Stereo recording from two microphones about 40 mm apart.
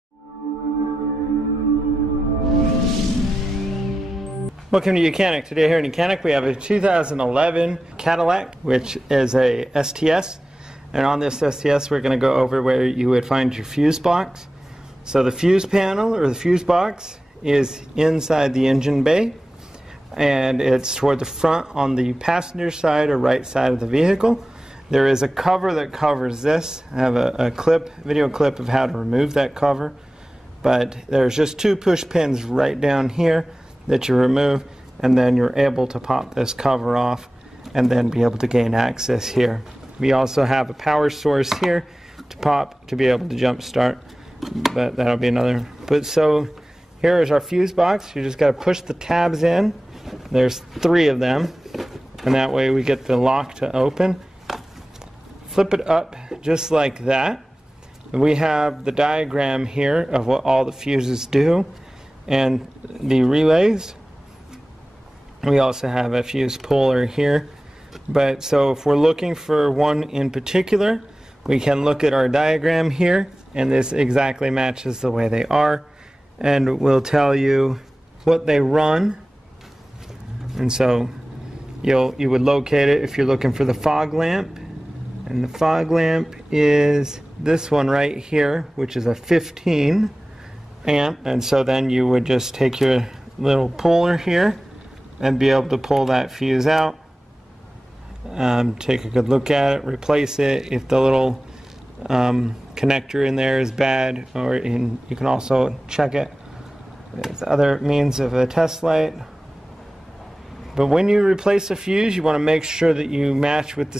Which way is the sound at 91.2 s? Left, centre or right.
Centre.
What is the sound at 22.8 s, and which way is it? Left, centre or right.
Speech, centre.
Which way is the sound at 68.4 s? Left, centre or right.
Centre.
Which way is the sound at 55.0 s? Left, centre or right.
Centre.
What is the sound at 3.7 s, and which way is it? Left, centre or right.
Music, centre.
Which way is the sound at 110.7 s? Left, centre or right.
Centre.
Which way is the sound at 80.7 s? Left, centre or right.
Centre.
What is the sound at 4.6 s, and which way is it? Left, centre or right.
Speech, centre.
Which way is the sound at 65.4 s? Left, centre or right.
Centre.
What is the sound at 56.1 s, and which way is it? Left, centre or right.
Speech, centre.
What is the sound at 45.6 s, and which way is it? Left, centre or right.
Speech, centre.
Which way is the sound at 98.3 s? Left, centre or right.
Centre.